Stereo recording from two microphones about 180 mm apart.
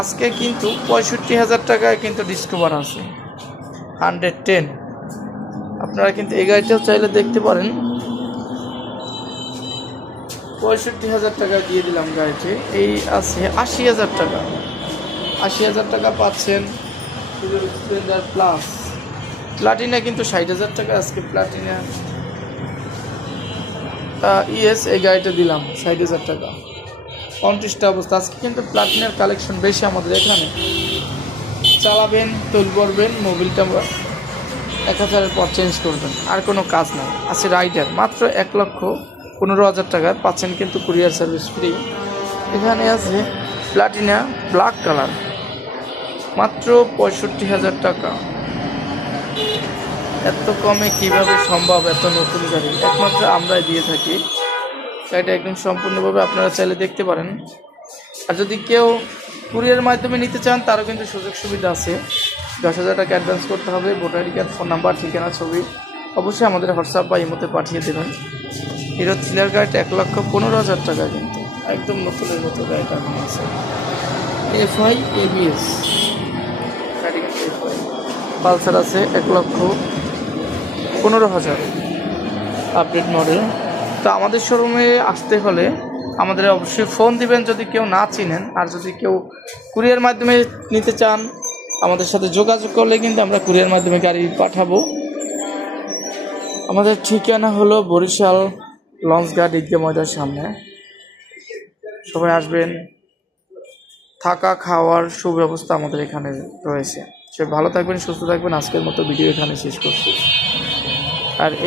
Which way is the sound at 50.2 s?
15° left (ahead or behind).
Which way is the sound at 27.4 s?
35° left (ahead or behind).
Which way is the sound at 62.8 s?
5° left (ahead or behind).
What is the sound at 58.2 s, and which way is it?
Speech, 10° right (ahead or behind).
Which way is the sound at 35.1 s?
25° left (ahead or behind).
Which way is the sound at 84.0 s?
15° left (ahead or behind).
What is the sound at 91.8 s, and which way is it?
Speech, 35° right (ahead or behind).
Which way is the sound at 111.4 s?
15° right (ahead or behind).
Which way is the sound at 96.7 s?
30° right (ahead or behind).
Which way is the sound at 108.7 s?
25° left (ahead or behind).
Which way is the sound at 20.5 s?
40° left (ahead or behind).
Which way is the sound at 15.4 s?
30° left (ahead or behind).